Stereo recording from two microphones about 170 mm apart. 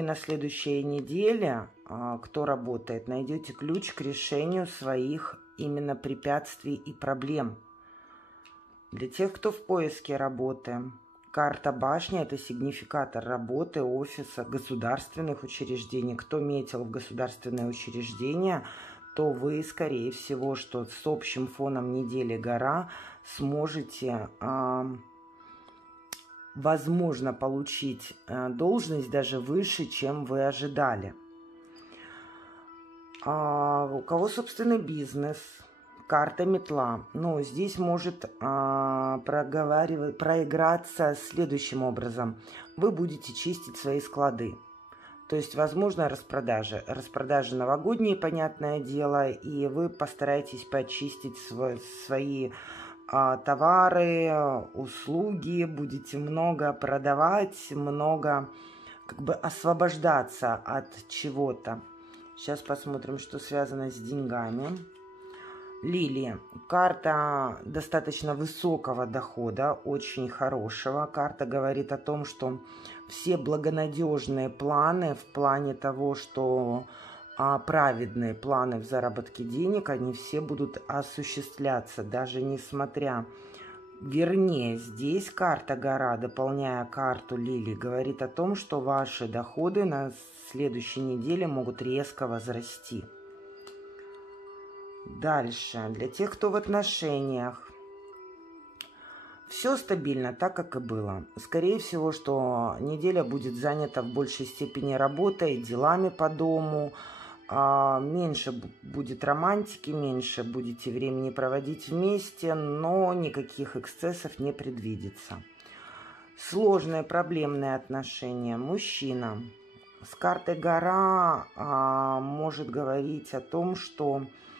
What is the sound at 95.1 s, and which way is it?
Speech, 20° right (ahead or behind).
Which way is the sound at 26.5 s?
20° right (ahead or behind).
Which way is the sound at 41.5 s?
25° right (ahead or behind).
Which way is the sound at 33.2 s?
20° right (ahead or behind).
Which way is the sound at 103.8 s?
20° right (ahead or behind).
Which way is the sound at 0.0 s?
10° right (ahead or behind).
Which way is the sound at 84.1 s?
10° right (ahead or behind).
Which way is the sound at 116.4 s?
15° right (ahead or behind).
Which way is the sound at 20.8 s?
15° right (ahead or behind).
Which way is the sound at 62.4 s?
25° right (ahead or behind).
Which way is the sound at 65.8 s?
15° right (ahead or behind).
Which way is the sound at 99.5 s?
20° right (ahead or behind).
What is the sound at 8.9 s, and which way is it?
Speech, 10° right (ahead or behind).